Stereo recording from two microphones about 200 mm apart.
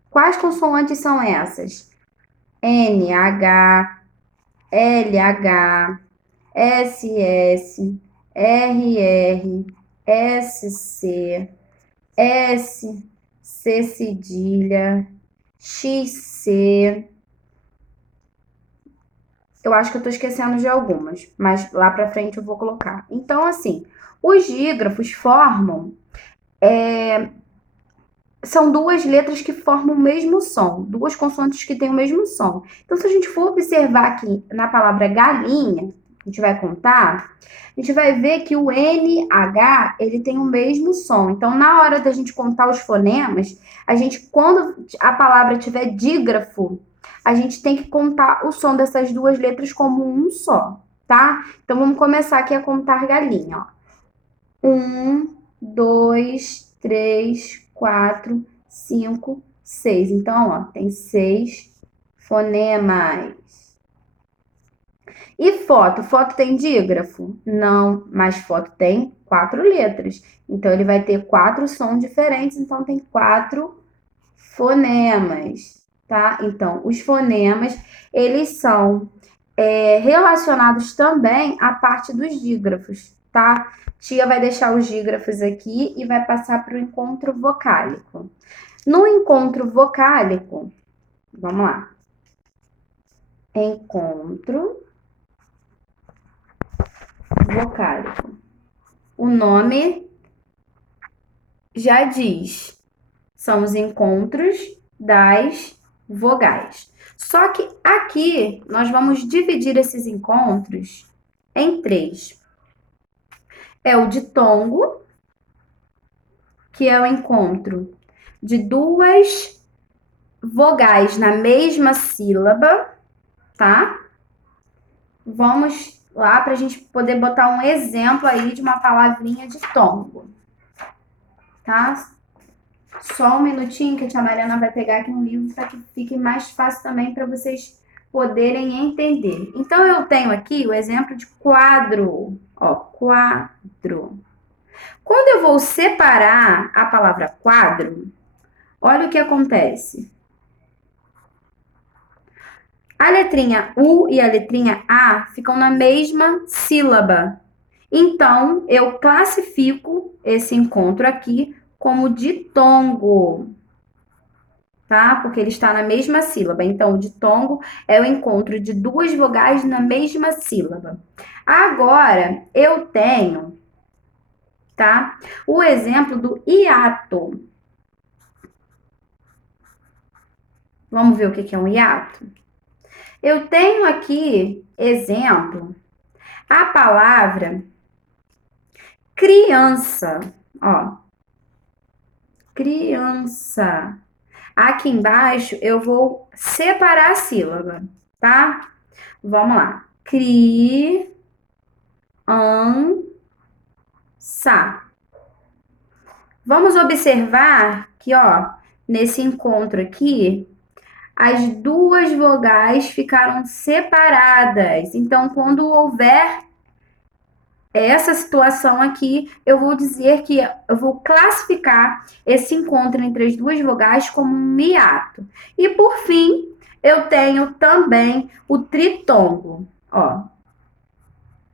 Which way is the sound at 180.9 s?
55° left (ahead or behind).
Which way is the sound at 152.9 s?
50° left (ahead or behind).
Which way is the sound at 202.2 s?
50° left (ahead or behind).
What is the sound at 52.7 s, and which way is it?
Speech, 30° left (ahead or behind).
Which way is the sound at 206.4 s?
50° left (ahead or behind).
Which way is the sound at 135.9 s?
60° left (ahead or behind).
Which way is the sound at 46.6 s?
20° left (ahead or behind).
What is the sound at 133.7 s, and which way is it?
A woman's voice, 60° left (ahead or behind).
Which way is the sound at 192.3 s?
50° left (ahead or behind).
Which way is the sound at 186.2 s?
50° left (ahead or behind).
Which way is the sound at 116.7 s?
55° left (ahead or behind).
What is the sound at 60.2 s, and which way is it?
Speech, 30° left (ahead or behind).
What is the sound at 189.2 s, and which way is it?
A woman's voice, 50° left (ahead or behind).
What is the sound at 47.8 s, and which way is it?
Speech, 25° left (ahead or behind).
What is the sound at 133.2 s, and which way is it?
A woman's voice, 75° left (ahead or behind).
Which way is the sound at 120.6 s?
45° left (ahead or behind).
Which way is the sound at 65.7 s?
25° left (ahead or behind).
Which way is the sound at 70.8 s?
20° left (ahead or behind).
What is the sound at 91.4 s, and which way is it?
Speech, 30° left (ahead or behind).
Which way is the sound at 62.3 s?
20° left (ahead or behind).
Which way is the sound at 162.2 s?
55° left (ahead or behind).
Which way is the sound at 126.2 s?
50° left (ahead or behind).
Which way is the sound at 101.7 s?
45° left (ahead or behind).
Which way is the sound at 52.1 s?
40° left (ahead or behind).